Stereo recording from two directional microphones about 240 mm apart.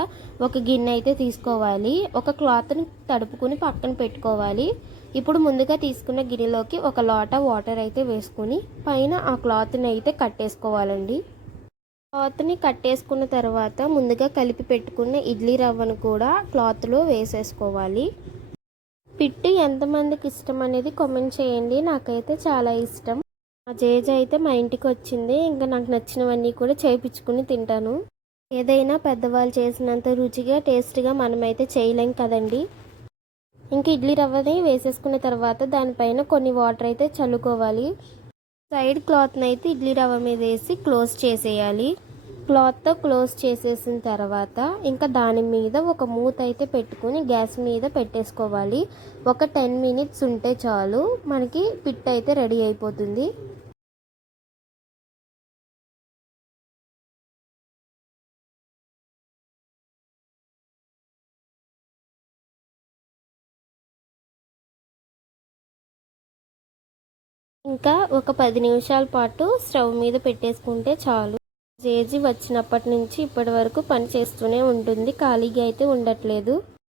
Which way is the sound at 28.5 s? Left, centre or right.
Right.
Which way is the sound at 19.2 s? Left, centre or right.
Right.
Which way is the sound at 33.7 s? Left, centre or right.
Right.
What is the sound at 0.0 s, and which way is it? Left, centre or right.
A woman's voice, centre.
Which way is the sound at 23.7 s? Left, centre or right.
Right.